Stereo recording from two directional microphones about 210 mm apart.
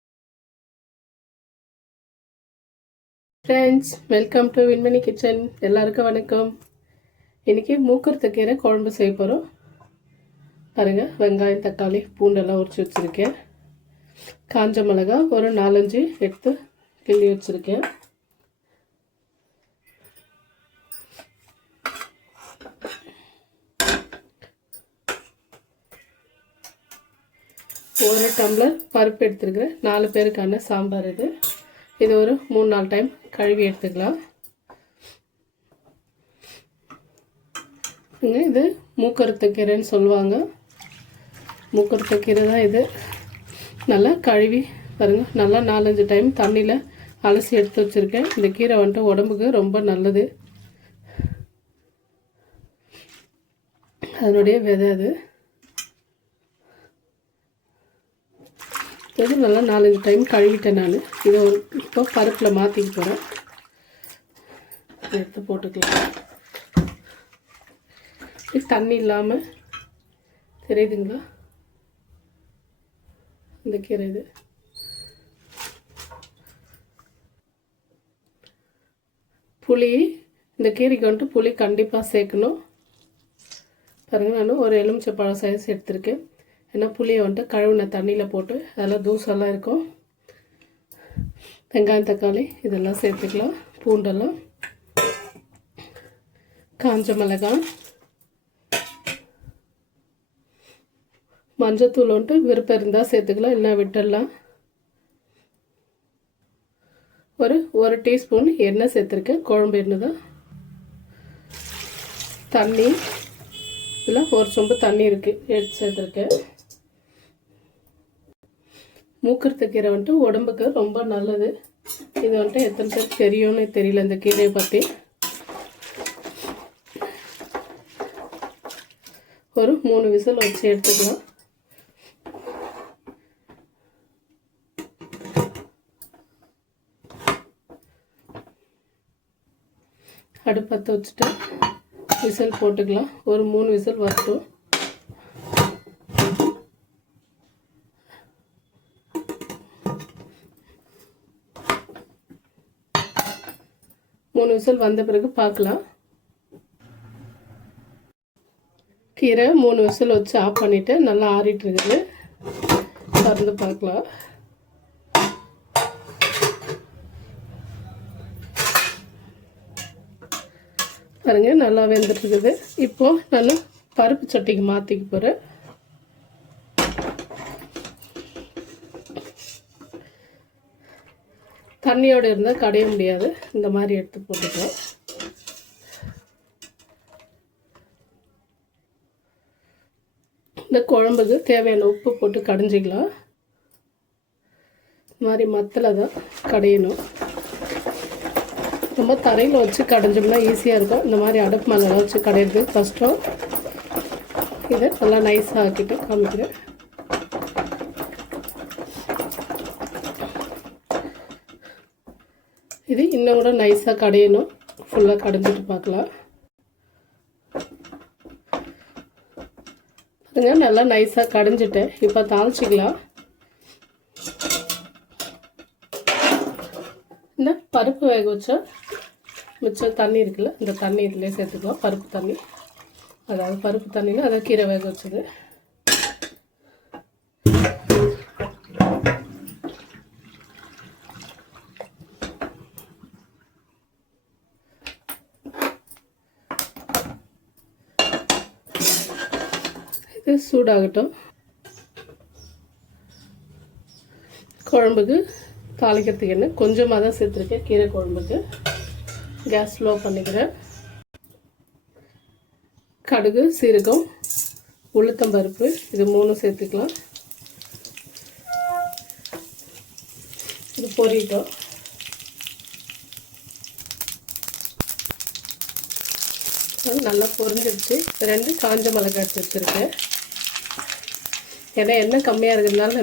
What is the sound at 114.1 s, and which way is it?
Speech, 40° left (ahead or behind).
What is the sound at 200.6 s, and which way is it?
Speech, 40° left (ahead or behind).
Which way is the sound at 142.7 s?
45° left (ahead or behind).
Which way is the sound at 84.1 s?
40° left (ahead or behind).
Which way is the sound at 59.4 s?
45° left (ahead or behind).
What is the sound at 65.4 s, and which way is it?
Speech, 40° left (ahead or behind).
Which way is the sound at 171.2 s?
40° left (ahead or behind).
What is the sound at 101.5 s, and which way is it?
A woman's voice, 35° left (ahead or behind).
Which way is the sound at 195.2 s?
40° left (ahead or behind).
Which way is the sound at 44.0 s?
40° left (ahead or behind).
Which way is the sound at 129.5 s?
40° left (ahead or behind).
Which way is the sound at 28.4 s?
40° left (ahead or behind).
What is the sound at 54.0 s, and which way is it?
A woman's voice, 40° left (ahead or behind).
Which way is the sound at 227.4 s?
25° left (ahead or behind).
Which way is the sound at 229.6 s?
35° left (ahead or behind).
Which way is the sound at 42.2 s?
45° left (ahead or behind).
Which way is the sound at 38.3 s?
40° left (ahead or behind).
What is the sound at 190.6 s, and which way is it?
Speech, 40° left (ahead or behind).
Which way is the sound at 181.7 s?
40° left (ahead or behind).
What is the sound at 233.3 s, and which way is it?
Speech, 35° left (ahead or behind).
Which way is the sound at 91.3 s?
35° left (ahead or behind).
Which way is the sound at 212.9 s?
35° left (ahead or behind).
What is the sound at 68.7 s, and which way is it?
Speech, 45° left (ahead or behind).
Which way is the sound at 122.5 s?
40° left (ahead or behind).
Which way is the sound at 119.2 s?
45° left (ahead or behind).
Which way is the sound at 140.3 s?
45° left (ahead or behind).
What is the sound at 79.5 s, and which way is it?
Speech, 40° left (ahead or behind).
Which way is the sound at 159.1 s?
40° left (ahead or behind).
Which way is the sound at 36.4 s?
40° left (ahead or behind).